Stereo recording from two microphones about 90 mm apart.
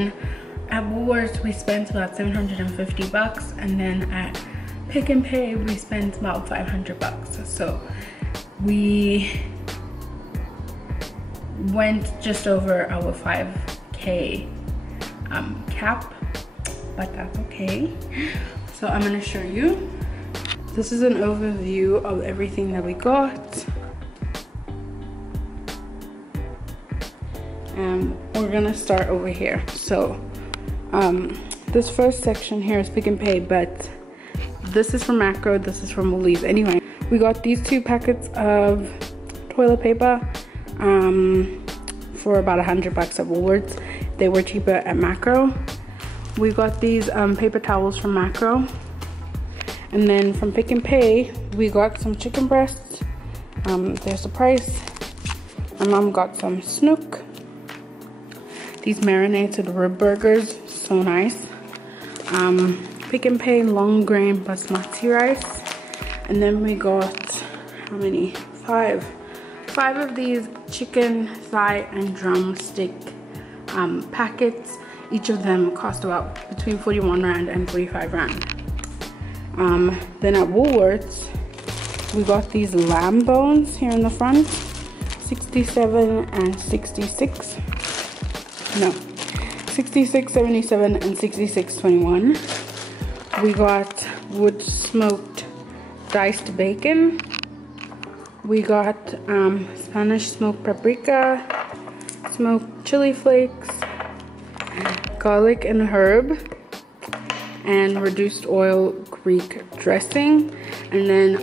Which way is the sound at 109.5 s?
15° right (ahead or behind).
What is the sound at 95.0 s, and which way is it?
Speech, centre (ahead or behind).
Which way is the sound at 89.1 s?
5° right (ahead or behind).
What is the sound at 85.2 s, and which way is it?
A woman's voice, 5° right (ahead or behind).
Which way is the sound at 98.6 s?
10° right (ahead or behind).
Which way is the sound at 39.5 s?
15° right (ahead or behind).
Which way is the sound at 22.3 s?
Centre (ahead or behind).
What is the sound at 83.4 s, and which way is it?
Speech, 15° right (ahead or behind).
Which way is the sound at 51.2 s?
5° right (ahead or behind).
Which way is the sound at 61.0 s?
20° right (ahead or behind).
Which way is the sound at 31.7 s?
20° right (ahead or behind).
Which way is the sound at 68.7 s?
10° right (ahead or behind).